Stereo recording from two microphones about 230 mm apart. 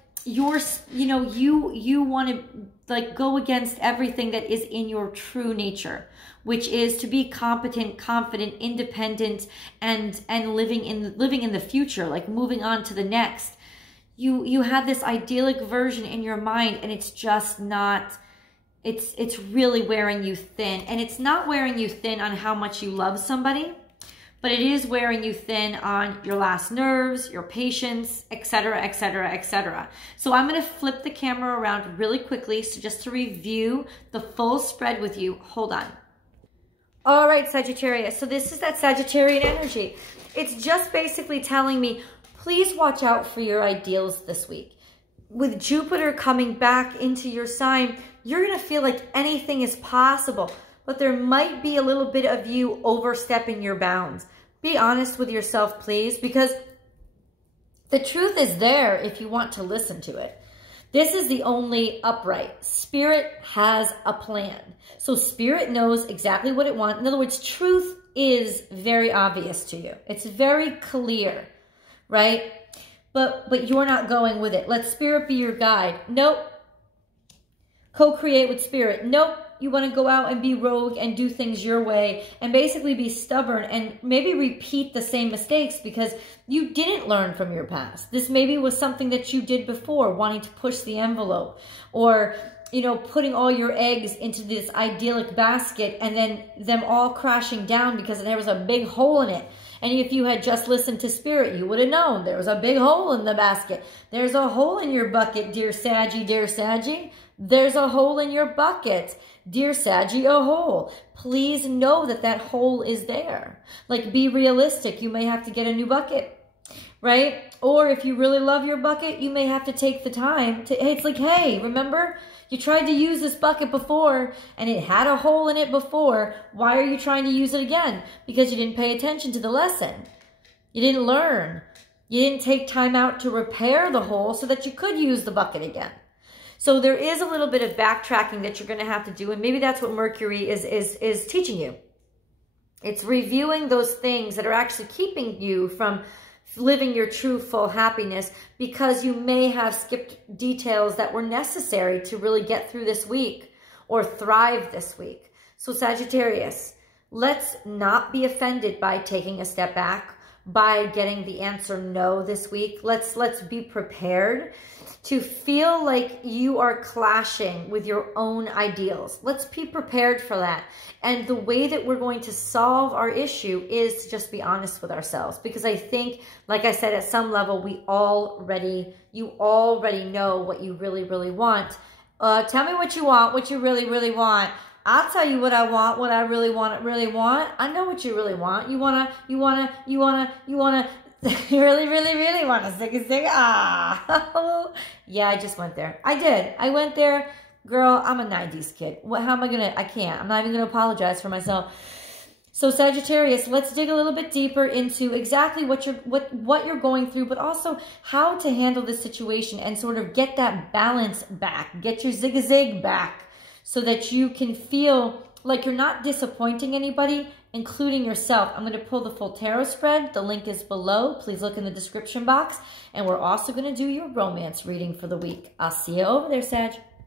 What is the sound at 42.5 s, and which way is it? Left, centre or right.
Speech, centre.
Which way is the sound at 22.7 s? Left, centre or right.
Centre.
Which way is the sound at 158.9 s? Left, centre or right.
Centre.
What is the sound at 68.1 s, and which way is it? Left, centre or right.
A woman's voice, right.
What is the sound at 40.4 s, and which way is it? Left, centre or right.
A woman's voice, centre.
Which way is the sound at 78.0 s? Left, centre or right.
Right.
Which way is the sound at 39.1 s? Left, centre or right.
Right.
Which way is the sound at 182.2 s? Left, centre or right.
Centre.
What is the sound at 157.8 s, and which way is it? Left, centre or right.
A woman's voice, centre.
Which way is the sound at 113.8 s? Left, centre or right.
Right.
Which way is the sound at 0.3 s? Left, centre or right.
Centre.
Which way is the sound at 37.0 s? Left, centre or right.
Right.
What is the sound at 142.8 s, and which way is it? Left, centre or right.
A woman's voice, centre.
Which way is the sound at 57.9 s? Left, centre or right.
Centre.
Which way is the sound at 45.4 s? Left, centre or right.
Centre.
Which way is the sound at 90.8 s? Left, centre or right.
Right.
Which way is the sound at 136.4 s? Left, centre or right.
Centre.